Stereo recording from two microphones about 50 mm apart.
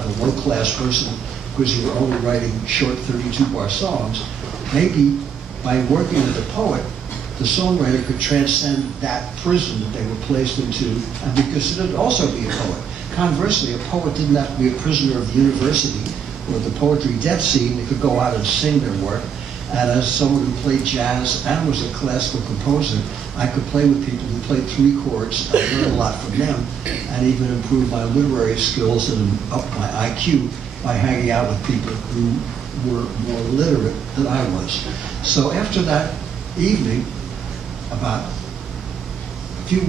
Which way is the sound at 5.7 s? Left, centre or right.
Centre.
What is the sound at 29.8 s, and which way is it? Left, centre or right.
A man's voice, centre.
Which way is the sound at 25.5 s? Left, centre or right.
Right.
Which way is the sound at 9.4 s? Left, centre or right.
Centre.